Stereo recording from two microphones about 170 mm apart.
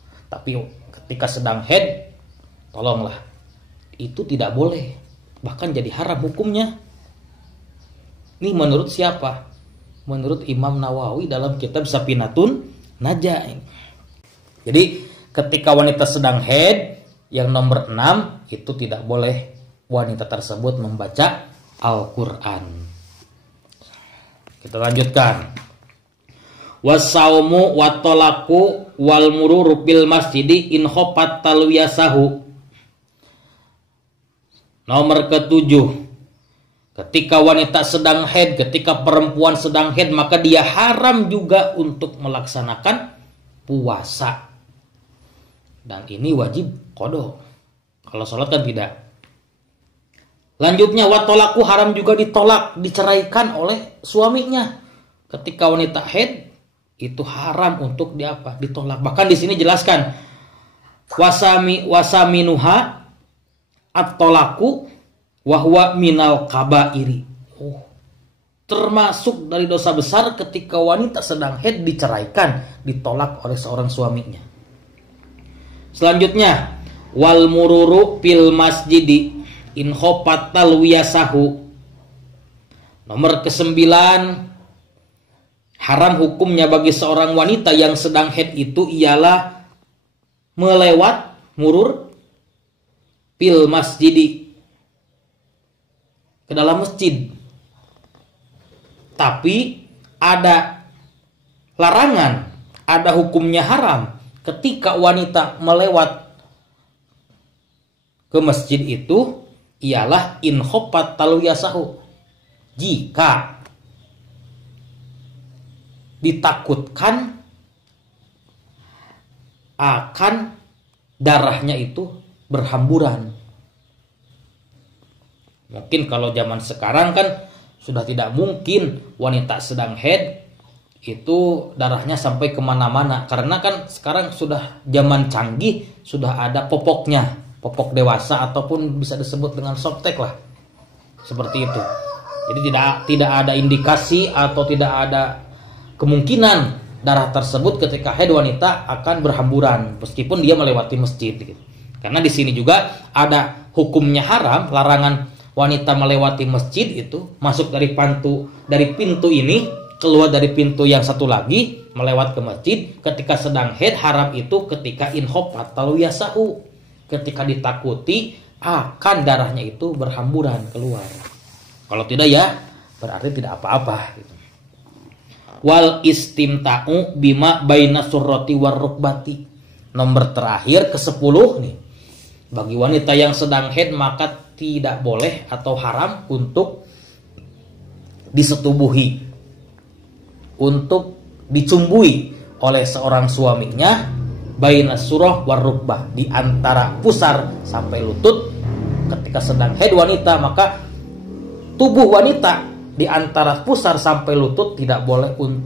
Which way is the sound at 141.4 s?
25° right (ahead or behind).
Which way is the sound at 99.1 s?
40° right (ahead or behind).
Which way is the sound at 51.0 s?
40° right (ahead or behind).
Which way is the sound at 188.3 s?
20° right (ahead or behind).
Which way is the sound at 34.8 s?
35° right (ahead or behind).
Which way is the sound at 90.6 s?
40° right (ahead or behind).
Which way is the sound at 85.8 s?
40° right (ahead or behind).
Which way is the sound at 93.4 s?
40° right (ahead or behind).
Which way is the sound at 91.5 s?
40° right (ahead or behind).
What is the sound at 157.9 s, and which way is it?
Speech, 45° right (ahead or behind).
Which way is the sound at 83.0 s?
45° right (ahead or behind).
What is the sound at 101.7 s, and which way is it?
Speech, 40° right (ahead or behind).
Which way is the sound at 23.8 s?
30° right (ahead or behind).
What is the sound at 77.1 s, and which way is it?
A man's voice, 40° right (ahead or behind).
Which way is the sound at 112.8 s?
30° right (ahead or behind).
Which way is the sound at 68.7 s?
40° right (ahead or behind).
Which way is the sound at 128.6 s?
35° right (ahead or behind).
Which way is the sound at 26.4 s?
45° right (ahead or behind).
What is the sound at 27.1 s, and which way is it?
A man's voice, 35° right (ahead or behind).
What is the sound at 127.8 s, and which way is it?
Speech, 25° right (ahead or behind).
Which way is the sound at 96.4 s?
40° right (ahead or behind).